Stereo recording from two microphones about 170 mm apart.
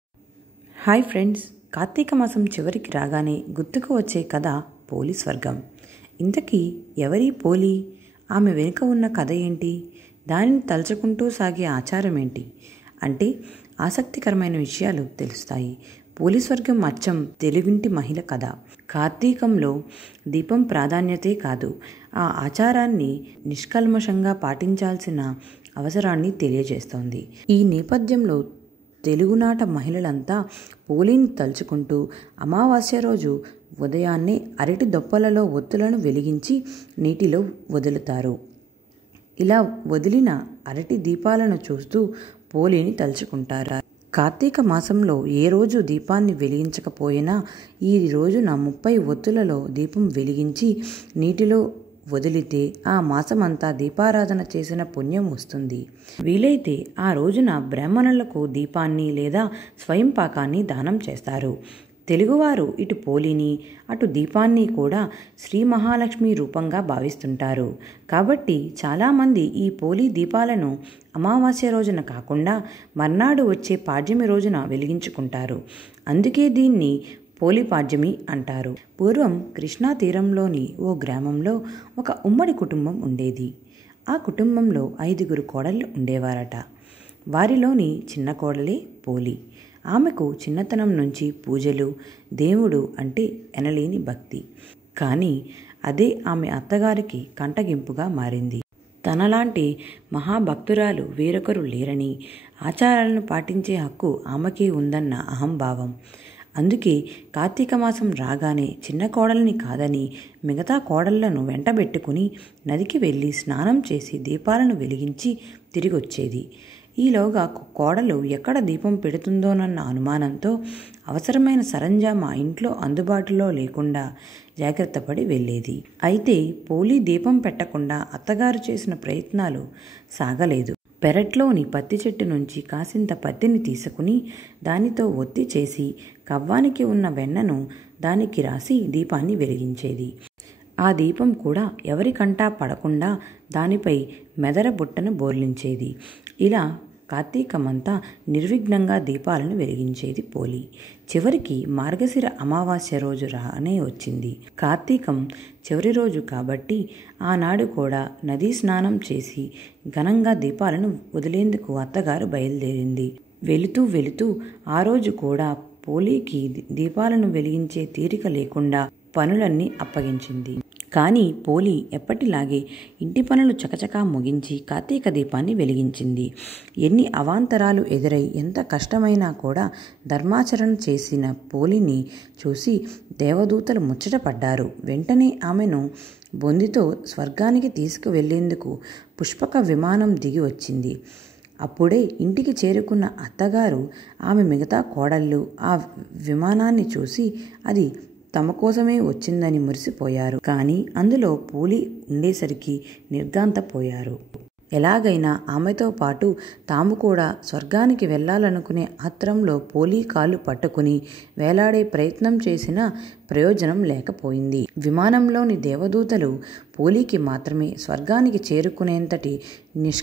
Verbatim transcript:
Hi friends, Karthika మాసం చివరికి రాగానే గుర్తుకు వచ్చే కథ పోలి స్వర్గం. ఇంతకీ ఎవరి పోలి? ఆమె వెనుక ఉన్న కథ ఏంటి? దానిని తలుచుకుంటూ సాగే ఆచారం ఏంటి అంటే ఆసక్తికరమైన విషయాలు తెలుస్తాయి. పోలి స్వర్గం అచ్చం తెలుగింటి మహిళ కథ. కార్తీకంలో దీపం ప్రాధాన్యతే కాదు, ఆ ఆచారాన్ని నిష్కల్మషంగా పాటించాల్సిన అవసరాన్ని తెలియజేస్తోంది. ఈ నేపథ్యంలో తెలుగునాట మహిళలంతా పోలిని తలుచుకుంటూ అమావాస్య రోజు ఉదయాన్నే అరటి దొప్పలలో ఒత్తులను వెలిగించి నీటిలో వదులుతారు. ఇలా వదిలిన అరటి దీపాలను చూస్తూ పోలిని తలుచుకుంటారు. కార్తీక మాసంలో ఏ రోజు దీపాన్ని వెలిగించకపోయినా ఈ రోజున ముప్పై ఒత్తులలో దీపం వెలిగించి నీటిలో వదిలితే ఆ మాసమంతా దీపారాధన చేసిన పుణ్యం వస్తుంది. వీలైతే ఆ రోజున బ్రాహ్మణులకు దీపాన్ని లేదా స్వయం పాకాన్ని దానం చేస్తారు. తెలుగువారు ఇటు పోలిని అటు దీపాన్ని కూడా శ్రీ మహాలక్ష్మి రూపంగా భావిస్తుంటారు. కాబట్టి చాలామంది ఈ పోలి దీపాలను అమావాస్య రోజున కాకుండా మర్నాడు వచ్చే పాడ్యమి రోజున వెలిగించుకుంటారు. అందుకే దీన్ని పోలి పాడ్యమి అంటారు. పూర్వం కృష్ణా తీరంలోని ఓ గ్రామంలో ఒక ఉమ్మడి కుటుంబం ఉండేది. ఆ కుటుంబంలో ఐదుగురు కోడళ్ళు ఉండేవారట. వారిలోని చిన్న కోడలే పోలి. ఆమెకు చిన్నతనం నుంచి పూజలు, దేవుడు అంటే ఎనలేని భక్తి. కానీ అదే ఆమె అత్తగారికి కంటగింపుగా మారింది. తనలాంటి మహాభక్తురాలు వేరొకరు లేరని, ఆచారాలను పాటించే హక్కు ఆమెకే ఉందన్న అహంభావం. అందుకే కార్తీక మాసం రాగానే చిన్న కోడల్ని కాదని మిగతా కోడళ్లను వెంటబెట్టుకుని నదికి వెళ్ళి స్నానం చేసి దీపాలను వెలిగించి తిరిగొచ్చేది. ఈలోగా కోడలు ఎక్కడ దీపం పెడుతుందోనన్న అనుమానంతో అవసరమైన సరంజామా ఇంట్లో అందుబాటులో లేకుండా జాగ్రత్త పడి వెళ్ళేది. అయితే పోలి దీపం పెట్టకుండా అత్తగారు చేసిన ప్రయత్నాలు సాగలేదు. పెరట్లోని పత్తి చెట్టు నుంచి కాసింత పత్తిని తీసుకుని దానితో ఒత్తి చేసి కవ్వానికి ఉన్న వెన్నను దానికి రాసి దీపాన్ని వెలిగించేది. ఆ దీపం కూడా ఎవరికంటా పడకుండా దానిపై మెదర బుట్టను బోర్లించేది. ఇలా కార్తీకమంతా నిర్విఘ్నంగా దీపాలను వెలిగించేది పోలి. చివరికి మార్గశిర అమావాస్య రోజు రానే వచ్చింది. కార్తీకం చివరి రోజు కాబట్టి ఆనాడు కూడా నదీ స్నానం చేసి ఘనంగా దీపాలను వదిలేందుకు అత్తగారు బయలుదేరింది. వెళుతూ వెళుతూ ఆ రోజు కూడా పోలికి దీపాలను వెలిగించే తీరిక లేకుండా పనులన్నీ అప్పగించింది. కానీ పోలి ఎప్పటిలాగే ఇంటి పనులు చకచకా ముగించి కార్తీక దీపాన్ని వెలిగించింది. ఎన్ని అవాంతరాలు ఎదురై ఎంత కష్టమైనా కూడా ధర్మాచరణ చేసిన పోలిని చూసి దేవదూతలు ముచ్చటపడ్డారు. వెంటనే ఆమెను బొందితో స్వర్గానికి తీసుకువెళ్లేందుకు పుష్పక విమానం దిగి వచ్చింది. అప్పుడే ఇంటికి చేరుకున్న అత్తగారు ఆమె మిగతా కోడళ్ళు ఆ విమానాన్ని చూసి అది తమ కోసమే వచ్చిందని మురిసిపోయారు. కానీ అందులో పోలి ఉండేసరికి నిర్ఘాంతపోయారు. ఎలాగైనా ఆమెతో పాటు తాము కూడా స్వర్గానికి వెళ్లాలనుకునే ఆత్రంలో పోలి కాళ్ళు పట్టుకుని వేలాడే ప్రయత్నం చేసినా ప్రయోజనం లేకపోయింది. విమానంలోని దేవదూతలు పోలికి మాత్రమే స్వర్గానికి చేరుకునేంతటి నిష్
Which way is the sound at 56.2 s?
10° right (ahead or behind).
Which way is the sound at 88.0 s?
20° right (ahead or behind).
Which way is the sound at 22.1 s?
20° right (ahead or behind).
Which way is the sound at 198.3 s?
25° right (ahead or behind).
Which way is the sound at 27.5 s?
35° right (ahead or behind).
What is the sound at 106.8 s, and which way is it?
A woman's voice, 15° right (ahead or behind).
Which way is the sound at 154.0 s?
20° right (ahead or behind).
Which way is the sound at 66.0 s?
20° right (ahead or behind).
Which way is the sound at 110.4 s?
20° right (ahead or behind).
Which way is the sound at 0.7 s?
10° right (ahead or behind).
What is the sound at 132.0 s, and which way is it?
Speech, 15° right (ahead or behind).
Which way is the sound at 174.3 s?
30° left (ahead or behind).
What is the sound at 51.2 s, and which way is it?
Speech, 25° right (ahead or behind).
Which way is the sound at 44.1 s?
30° right (ahead or behind).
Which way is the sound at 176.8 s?
15° right (ahead or behind).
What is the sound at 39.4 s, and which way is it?
Speech, 30° right (ahead or behind).